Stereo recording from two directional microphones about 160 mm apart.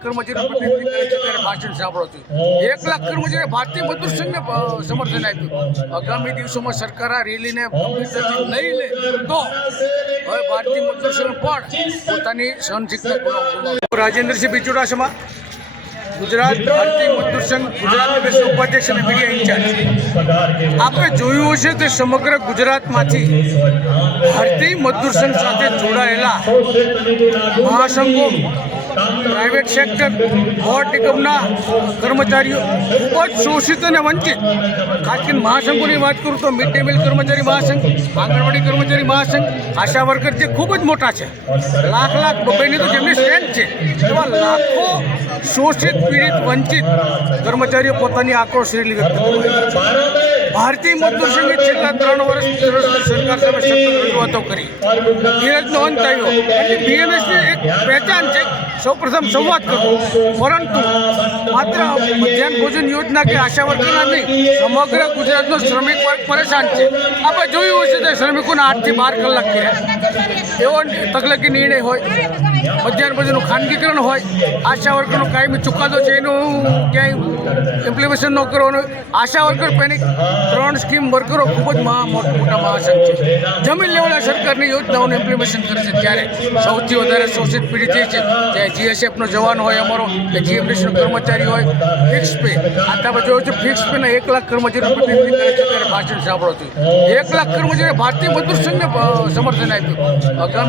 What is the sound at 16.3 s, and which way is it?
A man's voice, 5° right (ahead or behind).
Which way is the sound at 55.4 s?
10° right (ahead or behind).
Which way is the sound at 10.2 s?
10° right (ahead or behind).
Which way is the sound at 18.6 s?
10° right (ahead or behind).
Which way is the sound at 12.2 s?
5° right (ahead or behind).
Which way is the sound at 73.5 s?
10° right (ahead or behind).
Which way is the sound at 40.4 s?
10° right (ahead or behind).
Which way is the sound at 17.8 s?
10° left (ahead or behind).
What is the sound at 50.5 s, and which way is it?
A man's voice, 15° right (ahead or behind).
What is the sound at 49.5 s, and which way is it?
Speech, 20° left (ahead or behind).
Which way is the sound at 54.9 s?
20° left (ahead or behind).